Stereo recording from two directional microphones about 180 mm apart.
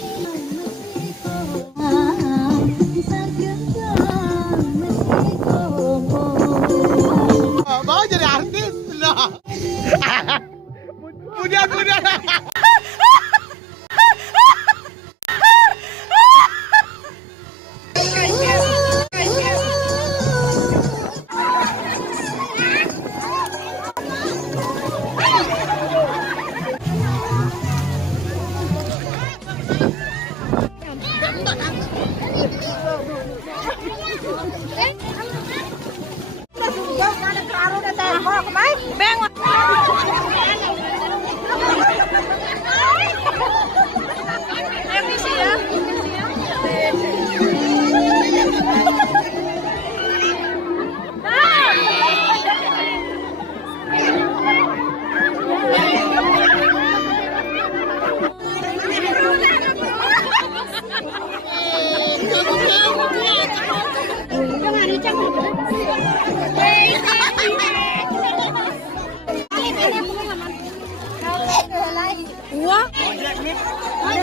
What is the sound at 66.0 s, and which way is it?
Music, 45° left (ahead or behind).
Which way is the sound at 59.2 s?
50° right (ahead or behind).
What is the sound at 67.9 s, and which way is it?
Music, 45° left (ahead or behind).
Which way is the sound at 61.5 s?
25° left (ahead or behind).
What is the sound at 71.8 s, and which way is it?
Children playing, 15° left (ahead or behind).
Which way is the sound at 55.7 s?
40° left (ahead or behind).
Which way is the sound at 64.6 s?
45° left (ahead or behind).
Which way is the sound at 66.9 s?
25° left (ahead or behind).